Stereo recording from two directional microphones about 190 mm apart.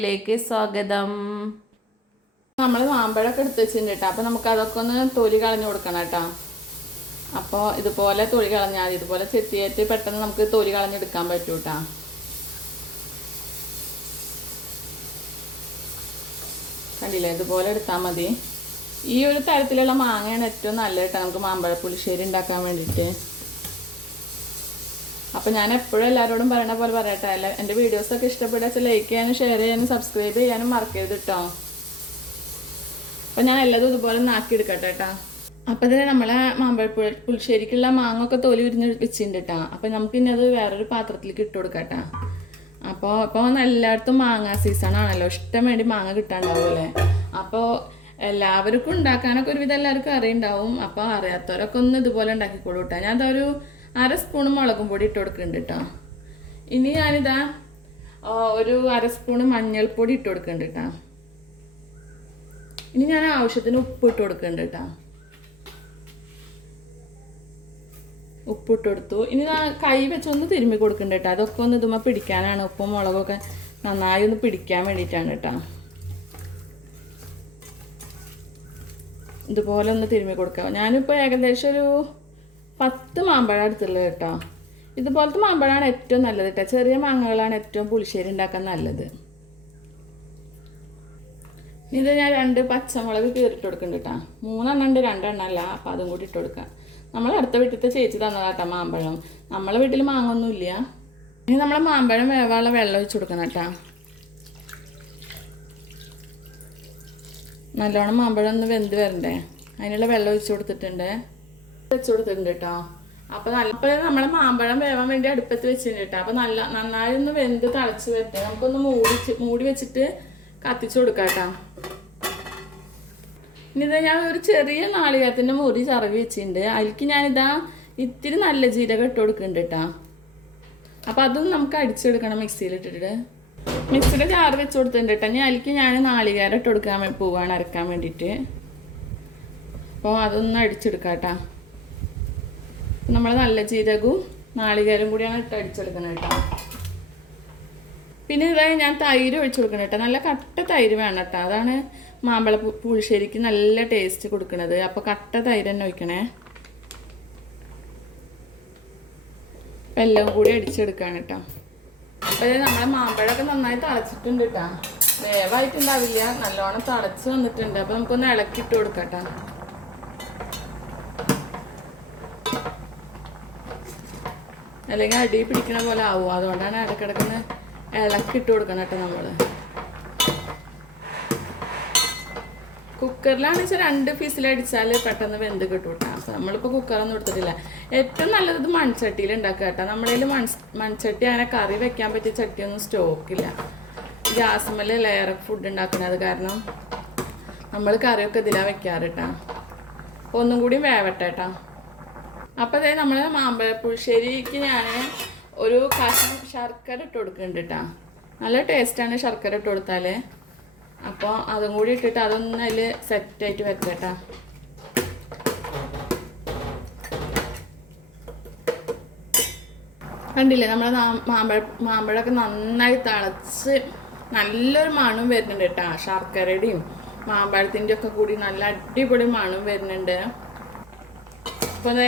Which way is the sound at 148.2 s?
45° left (ahead or behind).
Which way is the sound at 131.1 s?
45° left (ahead or behind).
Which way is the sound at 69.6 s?
30° left (ahead or behind).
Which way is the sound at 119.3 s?
40° left (ahead or behind).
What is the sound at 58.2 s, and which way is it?
Speech, 25° left (ahead or behind).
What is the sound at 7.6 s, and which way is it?
Speech, 25° left (ahead or behind).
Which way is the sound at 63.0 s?
50° left (ahead or behind).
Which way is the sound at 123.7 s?
50° left (ahead or behind).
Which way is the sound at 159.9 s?
40° left (ahead or behind).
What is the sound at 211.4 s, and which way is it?
A woman's voice, 45° left (ahead or behind).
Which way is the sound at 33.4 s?
30° left (ahead or behind).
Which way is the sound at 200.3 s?
45° left (ahead or behind).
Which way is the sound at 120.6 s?
50° left (ahead or behind).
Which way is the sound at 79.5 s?
35° left (ahead or behind).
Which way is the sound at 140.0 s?
40° left (ahead or behind).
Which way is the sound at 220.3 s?
40° left (ahead or behind).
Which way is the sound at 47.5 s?
35° left (ahead or behind).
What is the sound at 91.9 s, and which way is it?
Speech, 50° left (ahead or behind).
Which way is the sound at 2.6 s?
30° left (ahead or behind).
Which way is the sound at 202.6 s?
45° left (ahead or behind).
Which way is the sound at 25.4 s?
25° left (ahead or behind).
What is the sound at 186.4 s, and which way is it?
A woman's voice, 45° left (ahead or behind).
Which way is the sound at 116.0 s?
45° left (ahead or behind).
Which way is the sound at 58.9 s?
45° left (ahead or behind).